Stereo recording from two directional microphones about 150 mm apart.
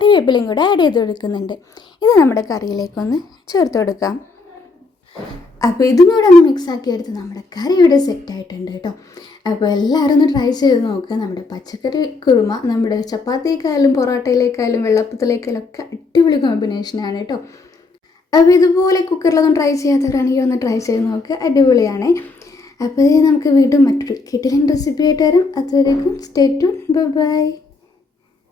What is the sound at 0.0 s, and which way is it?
A woman's voice, 30° left (ahead or behind).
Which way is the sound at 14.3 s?
20° left (ahead or behind).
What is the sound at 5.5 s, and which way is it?
A woman's voice, 20° left (ahead or behind).